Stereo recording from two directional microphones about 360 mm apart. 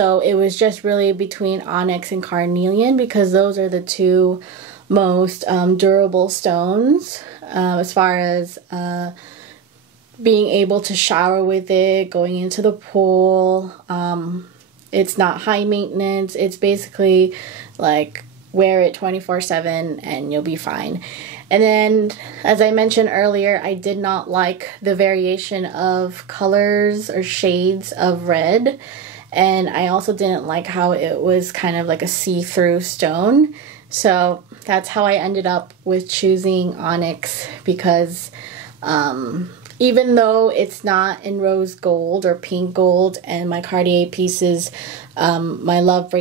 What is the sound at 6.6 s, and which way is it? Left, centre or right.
Mantra, centre.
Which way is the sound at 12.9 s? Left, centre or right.
Centre.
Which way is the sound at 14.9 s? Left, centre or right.
Centre.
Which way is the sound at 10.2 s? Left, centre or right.
Centre.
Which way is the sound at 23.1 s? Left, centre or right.
Centre.